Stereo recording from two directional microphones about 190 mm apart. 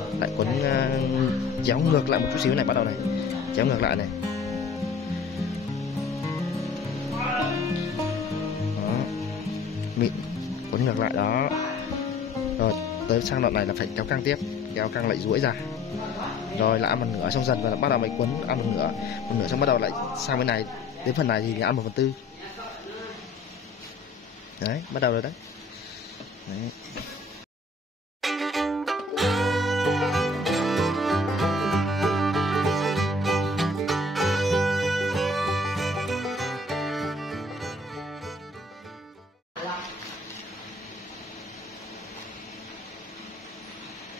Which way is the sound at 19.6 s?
60° left (ahead or behind).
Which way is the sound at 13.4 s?
55° left (ahead or behind).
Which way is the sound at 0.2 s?
55° left (ahead or behind).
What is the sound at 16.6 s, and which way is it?
Speech, 60° left (ahead or behind).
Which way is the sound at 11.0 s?
55° left (ahead or behind).